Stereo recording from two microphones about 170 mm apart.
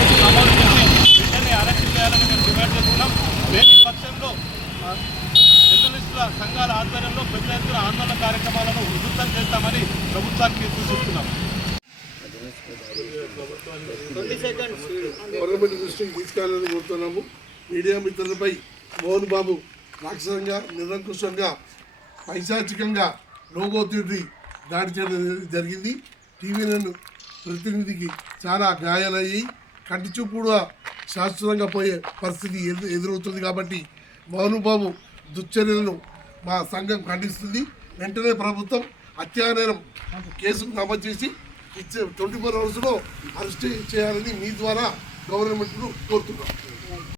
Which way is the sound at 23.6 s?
10° right (ahead or behind).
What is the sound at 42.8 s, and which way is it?
Speech, 35° right (ahead or behind).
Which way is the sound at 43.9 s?
5° left (ahead or behind).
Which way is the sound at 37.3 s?
15° right (ahead or behind).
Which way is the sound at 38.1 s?
10° left (ahead or behind).